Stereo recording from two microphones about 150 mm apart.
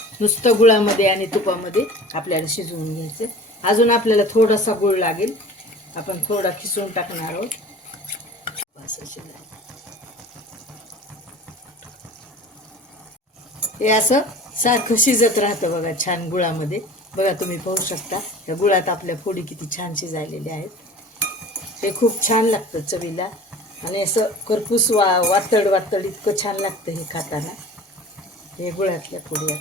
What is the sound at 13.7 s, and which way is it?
Speech, 55° left (ahead or behind).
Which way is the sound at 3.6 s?
55° left (ahead or behind).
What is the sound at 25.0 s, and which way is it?
Speech, 30° left (ahead or behind).